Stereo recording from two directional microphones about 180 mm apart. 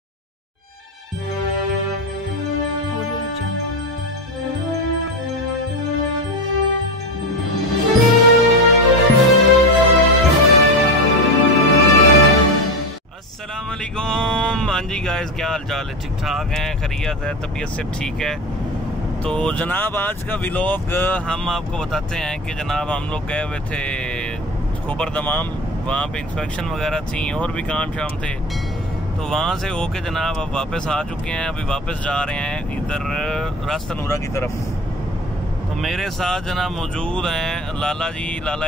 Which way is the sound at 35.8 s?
Centre (ahead or behind).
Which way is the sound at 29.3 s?
5° left (ahead or behind).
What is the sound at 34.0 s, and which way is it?
Speech, 15° left (ahead or behind).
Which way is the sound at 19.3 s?
5° left (ahead or behind).